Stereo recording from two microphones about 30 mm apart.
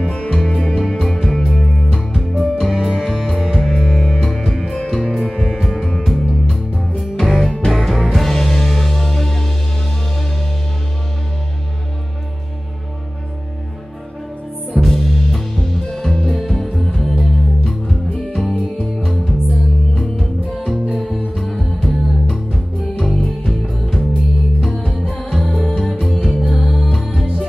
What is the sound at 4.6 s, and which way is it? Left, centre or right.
Music, centre.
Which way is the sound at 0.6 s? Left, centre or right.
Centre.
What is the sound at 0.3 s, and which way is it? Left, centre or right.
Music, centre.